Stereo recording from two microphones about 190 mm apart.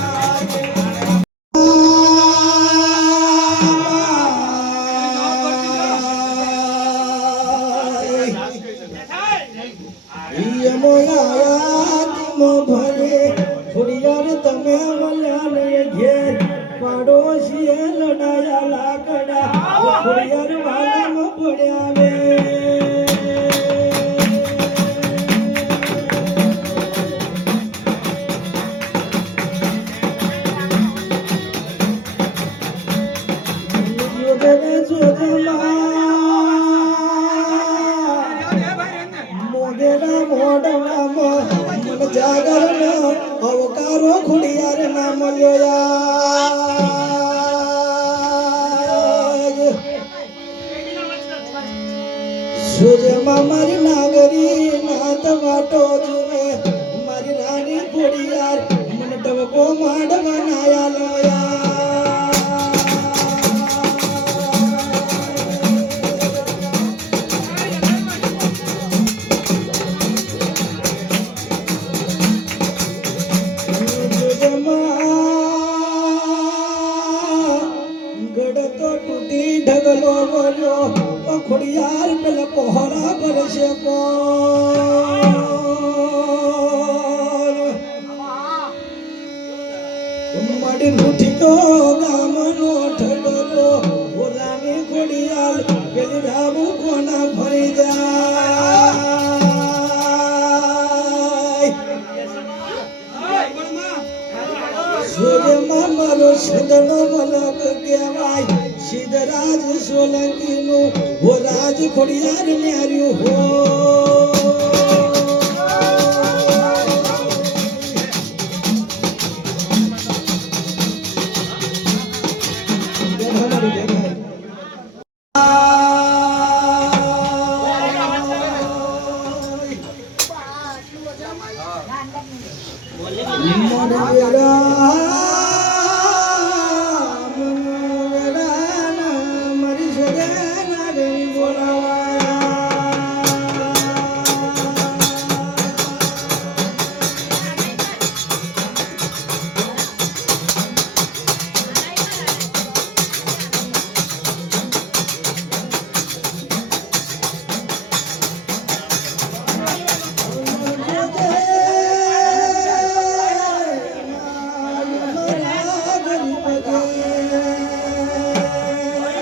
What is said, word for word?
તમે મલ્યાને ઘેર પડોશીએ લડાયા લાકડા ખોડિયાર વાલામાં પડ્યા વે મોગેરા મોઢામાં મન જાગરણ અવકારો ખોડિયાર ના મળ્યો સુજમાં મારી નાગરી નાત વાટો જુએ મારી રાણી ખોડિયાર મને ટવકો માંડવા નાયા લોયા ढगलो बोलो खोड़ियार पेला पोहरा बरसे मड़ी उठी तो गामनो ठगलो बोलानी खोड़ियार पेली राबू कोना भरी जाय सूर्य मारो सदनो मलक केवाय सिद्धराज सोलंकी नो वो राज खोड़ियार न्यार्यो हो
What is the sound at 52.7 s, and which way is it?
Music, 60° left (ahead or behind).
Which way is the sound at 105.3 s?
65° left (ahead or behind).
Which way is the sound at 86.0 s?
60° left (ahead or behind).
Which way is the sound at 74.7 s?
55° left (ahead or behind).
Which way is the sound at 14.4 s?
65° left (ahead or behind).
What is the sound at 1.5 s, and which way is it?
Music, 65° left (ahead or behind).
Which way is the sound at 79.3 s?
60° left (ahead or behind).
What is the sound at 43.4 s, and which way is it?
Music, 60° left (ahead or behind).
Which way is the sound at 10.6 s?
70° left (ahead or behind).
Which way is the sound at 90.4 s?
65° left (ahead or behind).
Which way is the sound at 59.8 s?
65° left (ahead or behind).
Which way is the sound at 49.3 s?
60° left (ahead or behind).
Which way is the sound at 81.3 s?
55° left (ahead or behind).